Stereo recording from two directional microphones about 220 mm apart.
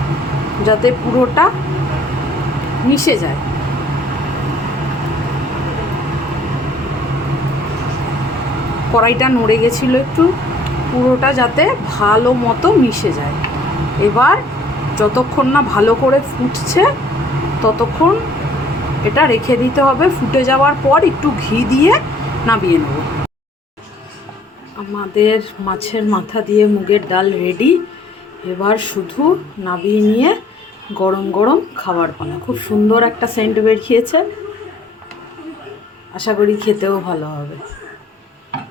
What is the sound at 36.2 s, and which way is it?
Speech, 25° left (ahead or behind).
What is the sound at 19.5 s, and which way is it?
Speech, 15° left (ahead or behind).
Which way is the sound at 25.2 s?
25° left (ahead or behind).